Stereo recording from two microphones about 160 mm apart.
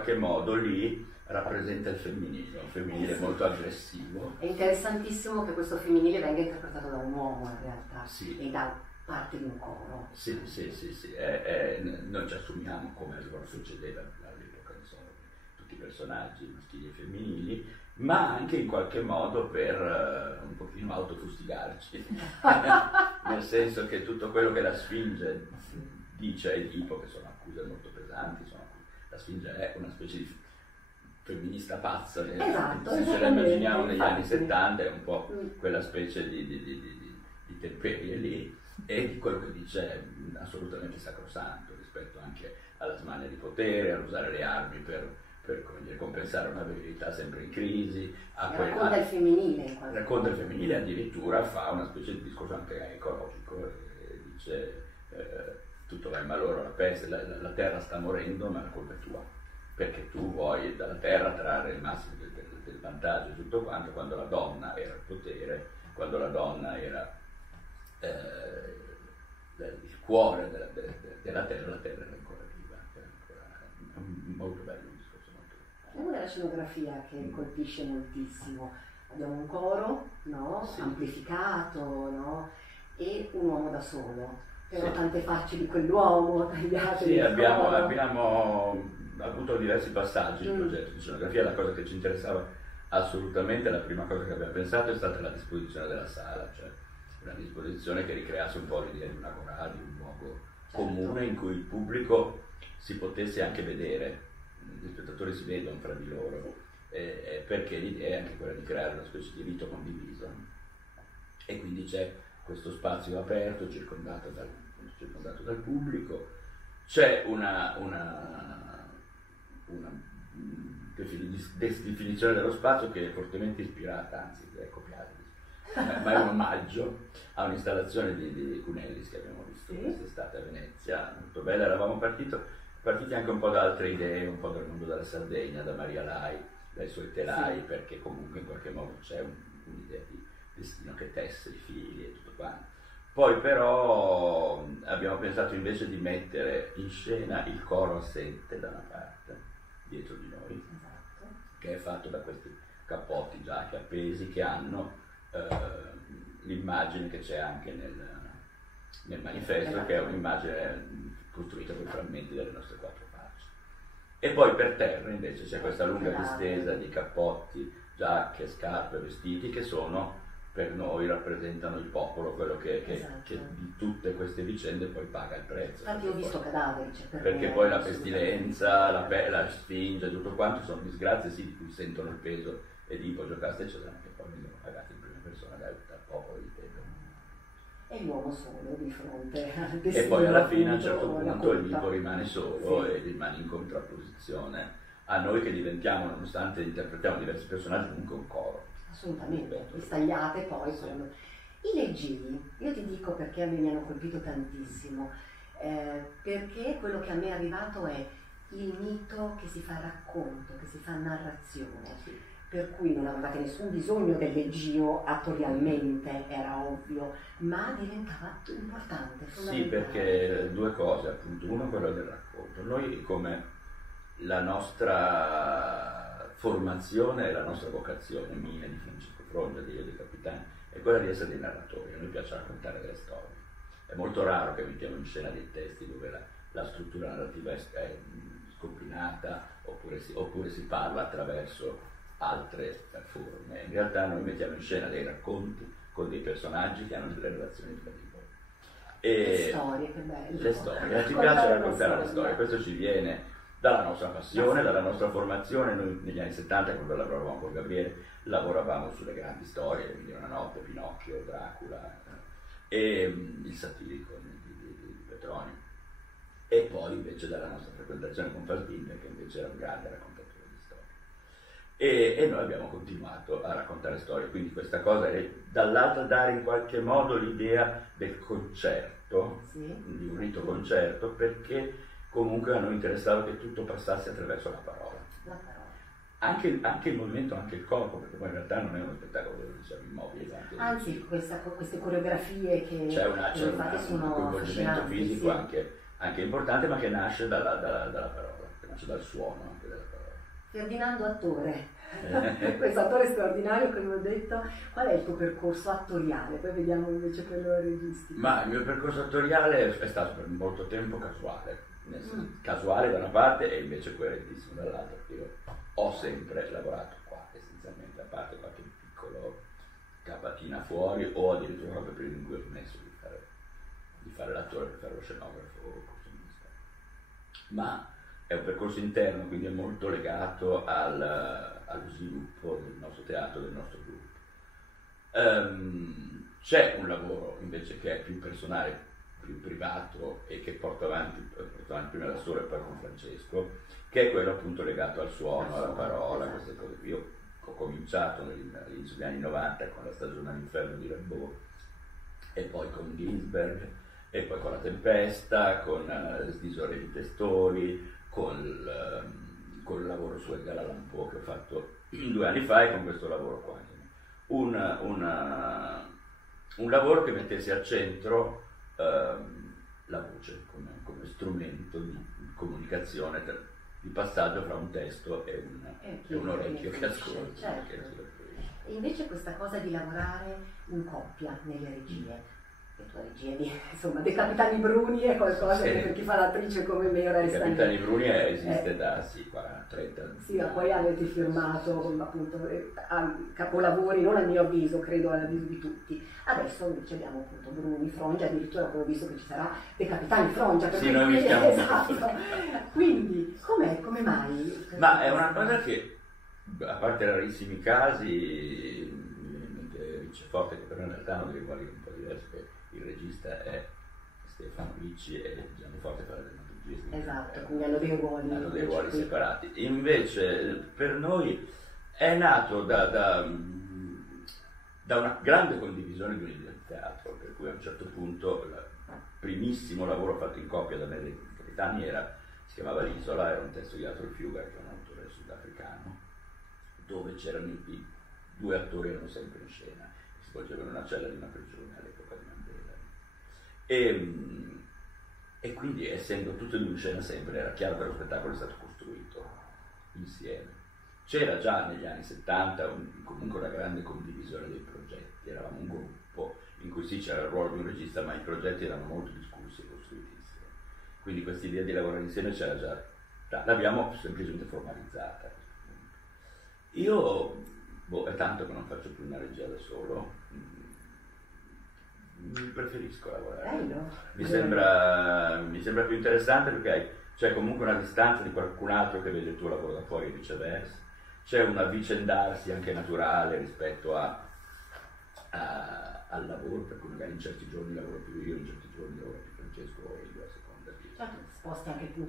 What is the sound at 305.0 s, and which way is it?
Speech, 5° right (ahead or behind).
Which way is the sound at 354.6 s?
5° right (ahead or behind).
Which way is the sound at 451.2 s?
25° right (ahead or behind).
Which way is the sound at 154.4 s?
20° right (ahead or behind).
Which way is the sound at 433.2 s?
15° right (ahead or behind).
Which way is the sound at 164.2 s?
Centre (ahead or behind).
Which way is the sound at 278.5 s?
10° right (ahead or behind).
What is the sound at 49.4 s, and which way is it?
A man's voice, centre (ahead or behind).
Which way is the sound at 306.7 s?
10° right (ahead or behind).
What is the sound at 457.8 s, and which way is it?
A man's voice, 5° right (ahead or behind).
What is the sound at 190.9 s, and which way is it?
A woman's voice, 15° right (ahead or behind).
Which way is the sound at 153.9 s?
Centre (ahead or behind).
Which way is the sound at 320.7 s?
10° right (ahead or behind).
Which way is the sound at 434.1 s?
20° right (ahead or behind).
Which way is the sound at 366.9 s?
25° right (ahead or behind).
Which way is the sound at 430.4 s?
10° right (ahead or behind).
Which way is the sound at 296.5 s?
5° right (ahead or behind).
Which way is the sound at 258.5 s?
15° right (ahead or behind).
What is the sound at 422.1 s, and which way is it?
A man's voice, 25° right (ahead or behind).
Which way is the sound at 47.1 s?
25° right (ahead or behind).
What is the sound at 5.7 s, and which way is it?
A man's voice, 5° right (ahead or behind).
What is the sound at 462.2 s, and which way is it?
A man's voice, centre (ahead or behind).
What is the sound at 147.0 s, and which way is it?
Speech, 20° right (ahead or behind).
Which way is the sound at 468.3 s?
20° right (ahead or behind).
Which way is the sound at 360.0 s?
15° right (ahead or behind).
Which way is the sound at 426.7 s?
20° right (ahead or behind).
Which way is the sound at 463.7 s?
20° right (ahead or behind).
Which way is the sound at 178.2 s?
20° right (ahead or behind).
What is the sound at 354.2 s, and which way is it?
Speech, 20° right (ahead or behind).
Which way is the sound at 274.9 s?
25° right (ahead or behind).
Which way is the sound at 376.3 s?
25° right (ahead or behind).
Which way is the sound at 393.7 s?
20° right (ahead or behind).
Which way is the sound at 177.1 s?
10° right (ahead or behind).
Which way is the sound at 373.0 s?
20° right (ahead or behind).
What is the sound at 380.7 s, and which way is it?
A man's voice, 5° right (ahead or behind).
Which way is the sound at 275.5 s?
Centre (ahead or behind).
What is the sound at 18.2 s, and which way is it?
Speech, 25° right (ahead or behind).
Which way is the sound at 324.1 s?
Centre (ahead or behind).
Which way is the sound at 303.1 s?
5° right (ahead or behind).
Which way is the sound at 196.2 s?
Centre (ahead or behind).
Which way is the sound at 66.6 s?
10° right (ahead or behind).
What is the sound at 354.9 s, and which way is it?
Speech, 25° right (ahead or behind).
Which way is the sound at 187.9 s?
20° right (ahead or behind).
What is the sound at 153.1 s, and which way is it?
Speech, 20° right (ahead or behind).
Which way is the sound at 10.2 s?
25° right (ahead or behind).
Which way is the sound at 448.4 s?
15° right (ahead or behind).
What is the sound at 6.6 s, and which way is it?
Speech, 20° right (ahead or behind).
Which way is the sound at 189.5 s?
Centre (ahead or behind).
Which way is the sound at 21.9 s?
20° right (ahead or behind).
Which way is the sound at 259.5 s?
Centre (ahead or behind).